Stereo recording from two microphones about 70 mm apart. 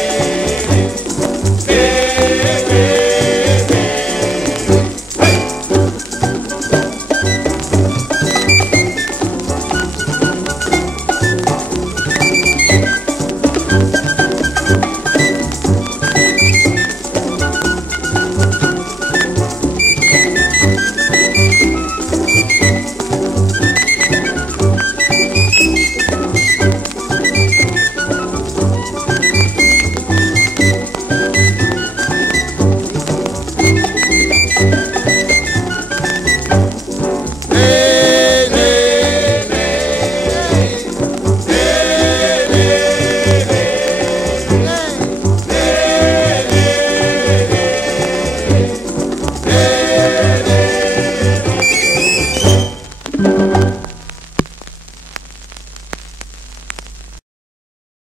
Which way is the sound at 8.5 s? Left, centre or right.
Left.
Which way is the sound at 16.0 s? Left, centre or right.
Left.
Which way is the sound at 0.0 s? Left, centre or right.
Centre.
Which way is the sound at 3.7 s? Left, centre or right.
Centre.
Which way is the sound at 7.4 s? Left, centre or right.
Centre.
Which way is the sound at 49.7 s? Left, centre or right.
Left.